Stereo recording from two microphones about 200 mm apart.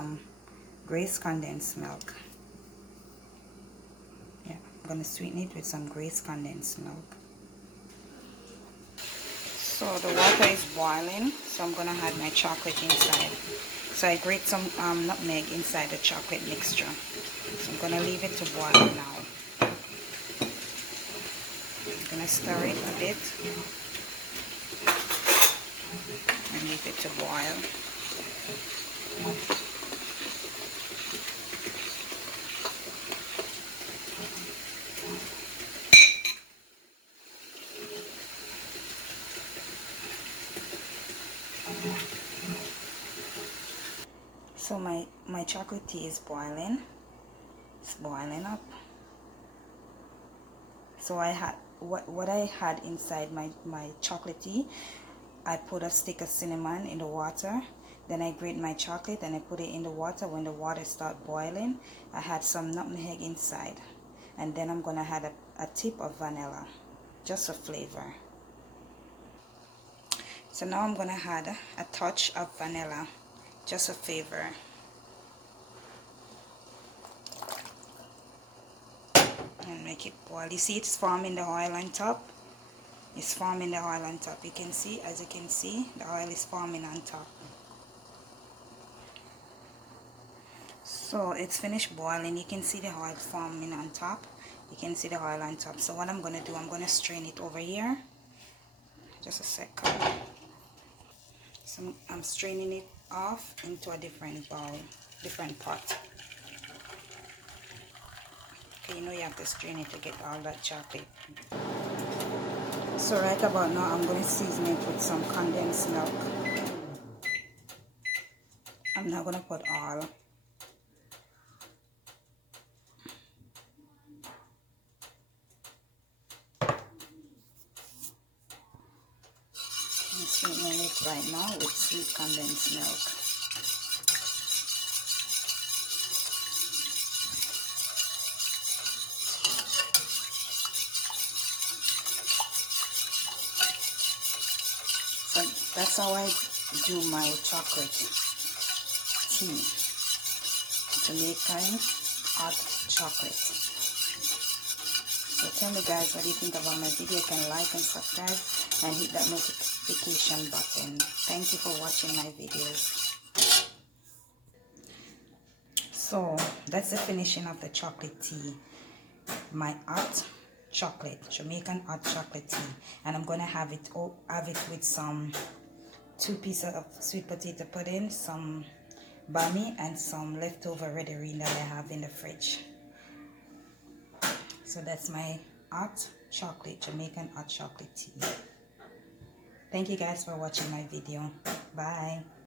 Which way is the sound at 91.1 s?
5° right (ahead or behind).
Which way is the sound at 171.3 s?
10° right (ahead or behind).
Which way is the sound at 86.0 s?
25° right (ahead or behind).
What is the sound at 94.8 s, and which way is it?
A woman's voice, 5° right (ahead or behind).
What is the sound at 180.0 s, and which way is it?
Speech, 15° right (ahead or behind).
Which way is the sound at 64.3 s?
5° right (ahead or behind).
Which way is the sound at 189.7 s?
20° right (ahead or behind).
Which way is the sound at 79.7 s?
Centre (ahead or behind).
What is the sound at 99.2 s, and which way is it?
A woman's voice, 5° right (ahead or behind).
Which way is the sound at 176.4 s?
15° right (ahead or behind).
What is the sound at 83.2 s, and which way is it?
A woman's voice, centre (ahead or behind).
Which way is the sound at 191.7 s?
20° right (ahead or behind).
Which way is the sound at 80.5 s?
Centre (ahead or behind).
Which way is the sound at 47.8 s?
10° right (ahead or behind).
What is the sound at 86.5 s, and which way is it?
A woman's voice, 10° right (ahead or behind).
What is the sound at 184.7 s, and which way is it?
A woman's voice, 15° right (ahead or behind).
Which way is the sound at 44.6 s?
10° right (ahead or behind).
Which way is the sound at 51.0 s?
10° right (ahead or behind).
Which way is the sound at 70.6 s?
Centre (ahead or behind).